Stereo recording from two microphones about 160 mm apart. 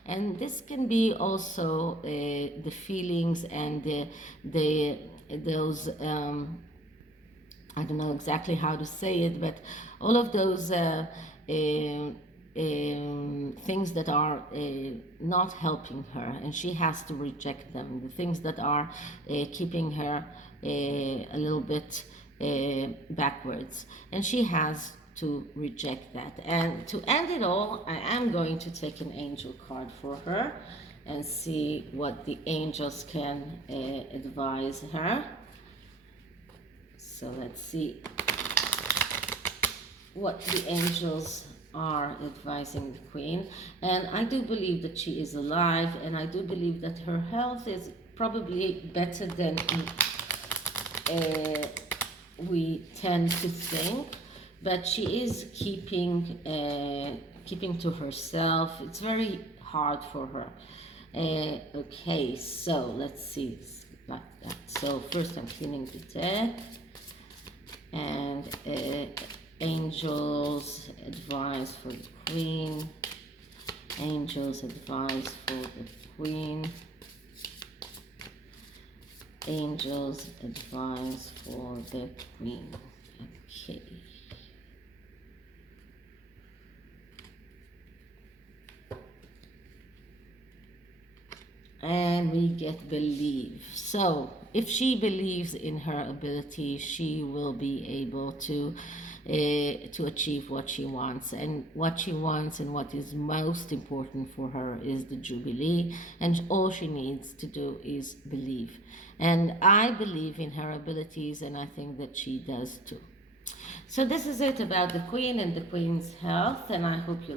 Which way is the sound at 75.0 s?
20° left (ahead or behind).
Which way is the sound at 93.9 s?
50° left (ahead or behind).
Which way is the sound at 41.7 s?
40° left (ahead or behind).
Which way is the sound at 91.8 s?
40° left (ahead or behind).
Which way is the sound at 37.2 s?
45° left (ahead or behind).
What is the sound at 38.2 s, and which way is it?
Typewriter, 10° left (ahead or behind).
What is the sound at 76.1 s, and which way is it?
Speech, 35° left (ahead or behind).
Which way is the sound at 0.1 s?
50° left (ahead or behind).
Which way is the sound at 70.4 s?
40° left (ahead or behind).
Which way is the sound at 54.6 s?
40° left (ahead or behind).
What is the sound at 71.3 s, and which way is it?
Speech, 35° left (ahead or behind).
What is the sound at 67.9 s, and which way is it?
Speech, 40° left (ahead or behind).